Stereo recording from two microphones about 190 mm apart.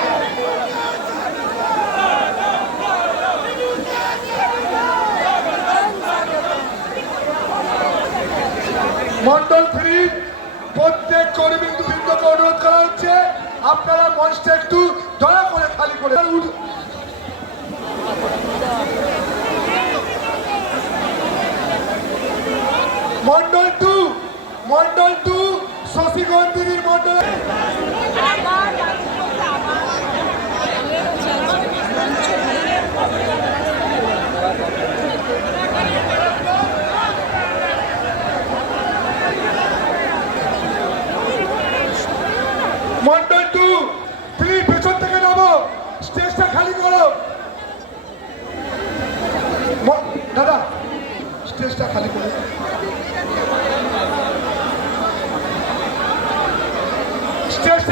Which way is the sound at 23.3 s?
30° right (ahead or behind).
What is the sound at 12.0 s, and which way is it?
Music, 30° right (ahead or behind).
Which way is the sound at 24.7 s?
30° right (ahead or behind).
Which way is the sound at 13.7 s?
30° right (ahead or behind).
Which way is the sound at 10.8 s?
30° right (ahead or behind).